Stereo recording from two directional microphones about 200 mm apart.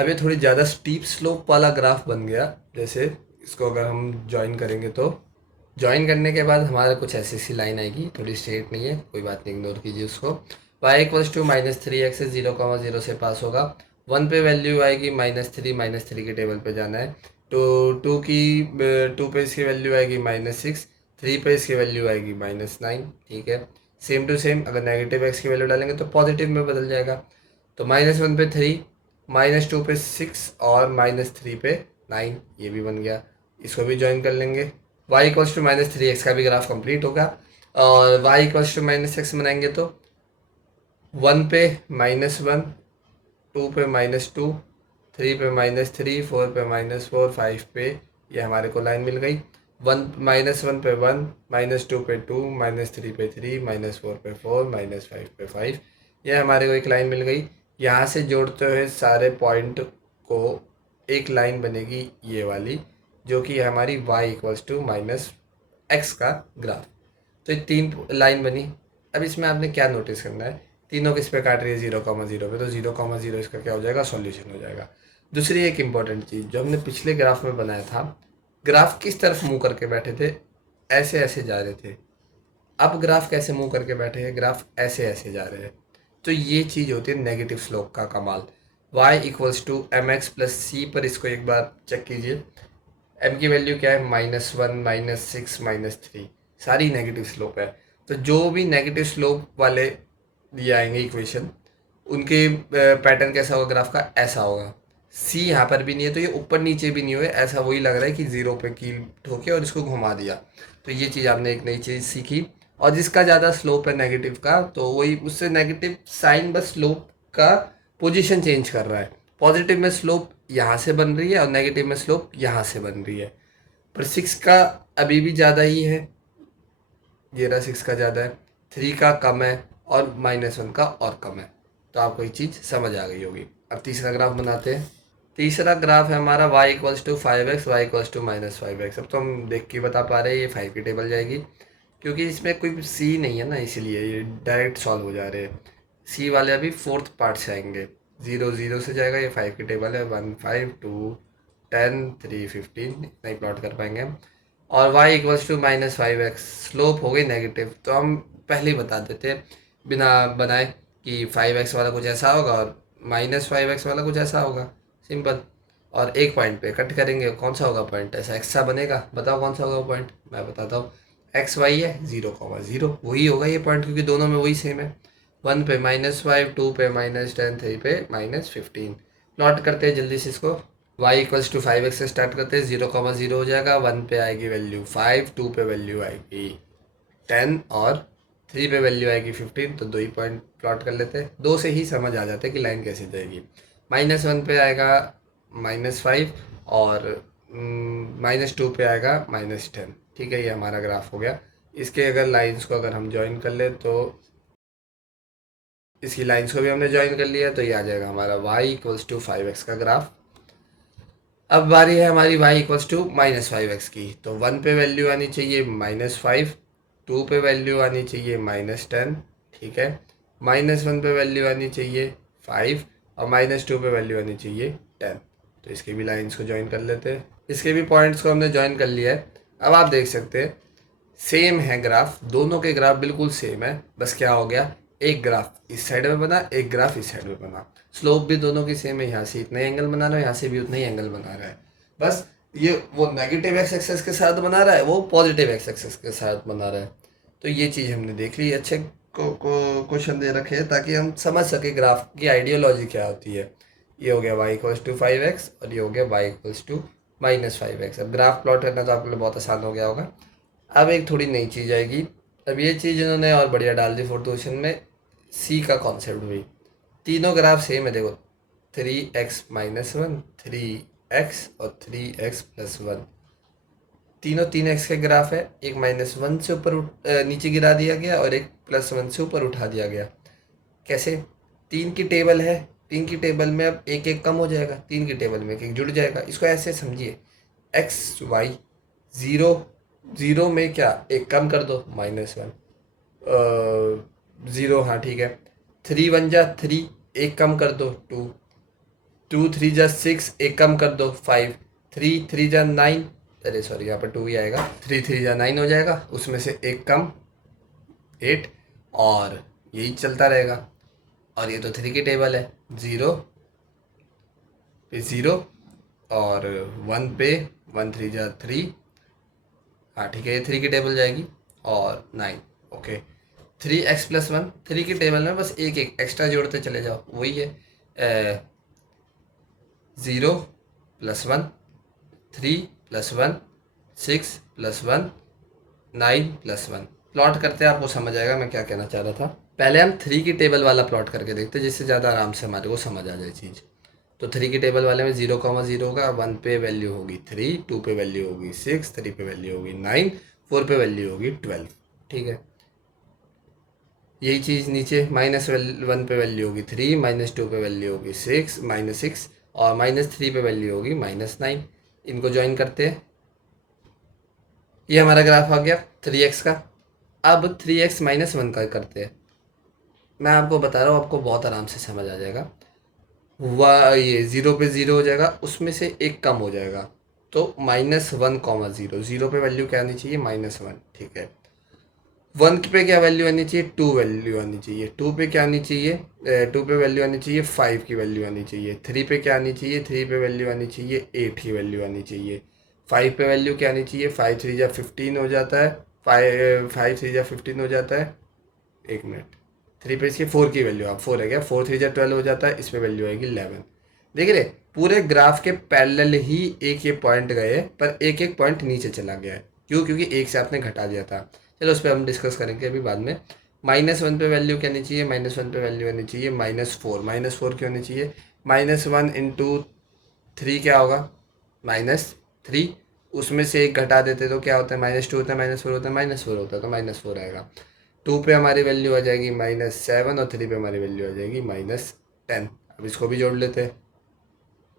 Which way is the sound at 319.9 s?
55° right (ahead or behind).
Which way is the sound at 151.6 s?
55° right (ahead or behind).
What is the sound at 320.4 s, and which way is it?
Speech, 55° right (ahead or behind).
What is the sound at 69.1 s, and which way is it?
Speech, 50° right (ahead or behind).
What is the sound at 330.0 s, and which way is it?
Speech, 55° right (ahead or behind).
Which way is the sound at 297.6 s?
50° right (ahead or behind).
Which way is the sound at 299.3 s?
45° right (ahead or behind).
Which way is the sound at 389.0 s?
50° right (ahead or behind).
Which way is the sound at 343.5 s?
50° right (ahead or behind).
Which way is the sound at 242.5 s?
60° right (ahead or behind).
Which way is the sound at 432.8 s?
50° right (ahead or behind).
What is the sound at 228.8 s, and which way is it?
Speech, 55° right (ahead or behind).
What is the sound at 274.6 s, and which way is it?
Speech, 50° right (ahead or behind).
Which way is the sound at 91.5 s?
55° right (ahead or behind).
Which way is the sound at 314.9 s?
55° right (ahead or behind).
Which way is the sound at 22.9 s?
55° right (ahead or behind).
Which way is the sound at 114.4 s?
55° right (ahead or behind).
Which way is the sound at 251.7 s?
45° right (ahead or behind).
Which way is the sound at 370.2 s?
50° right (ahead or behind).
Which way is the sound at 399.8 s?
50° right (ahead or behind).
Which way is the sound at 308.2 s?
55° right (ahead or behind).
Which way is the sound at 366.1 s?
50° right (ahead or behind).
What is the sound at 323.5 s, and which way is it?
Speech, 55° right (ahead or behind).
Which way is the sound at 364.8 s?
55° right (ahead or behind).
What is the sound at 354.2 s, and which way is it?
A man's voice, 50° right (ahead or behind).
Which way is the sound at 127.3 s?
55° right (ahead or behind).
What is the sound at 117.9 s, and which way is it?
Speech, 50° right (ahead or behind).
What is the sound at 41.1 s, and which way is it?
A man's voice, 50° right (ahead or behind).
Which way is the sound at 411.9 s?
50° right (ahead or behind).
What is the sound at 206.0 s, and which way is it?
A man's voice, 55° right (ahead or behind).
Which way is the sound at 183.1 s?
55° right (ahead or behind).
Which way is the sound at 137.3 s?
55° right (ahead or behind).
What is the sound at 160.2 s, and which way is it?
Speech, 55° right (ahead or behind).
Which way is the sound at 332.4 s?
55° right (ahead or behind).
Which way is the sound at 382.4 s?
50° right (ahead or behind).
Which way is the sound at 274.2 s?
50° right (ahead or behind).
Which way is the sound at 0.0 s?
50° right (ahead or behind).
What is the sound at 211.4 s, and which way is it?
A man's voice, 55° right (ahead or behind).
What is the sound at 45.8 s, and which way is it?
Speech, 50° right (ahead or behind).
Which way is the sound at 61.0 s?
55° right (ahead or behind).